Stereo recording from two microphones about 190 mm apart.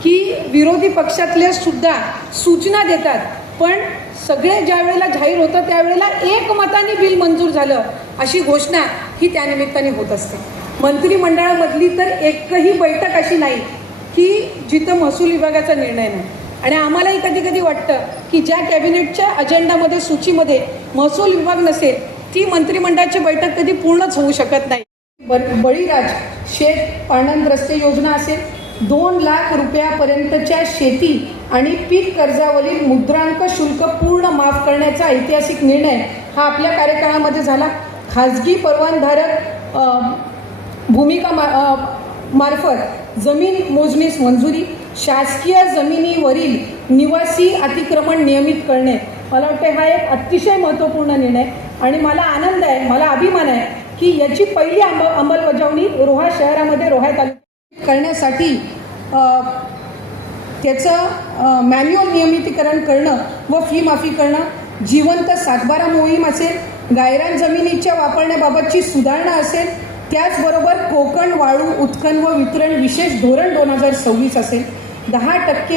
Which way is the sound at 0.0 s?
20° right (ahead or behind).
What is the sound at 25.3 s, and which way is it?
A woman's voice, 40° left (ahead or behind).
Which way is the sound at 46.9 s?
35° left (ahead or behind).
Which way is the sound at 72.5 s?
45° left (ahead or behind).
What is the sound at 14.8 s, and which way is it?
A woman's voice, 15° right (ahead or behind).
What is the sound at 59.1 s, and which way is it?
A woman's voice, 45° left (ahead or behind).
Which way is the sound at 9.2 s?
20° right (ahead or behind).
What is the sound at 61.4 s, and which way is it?
A woman's voice, 45° left (ahead or behind).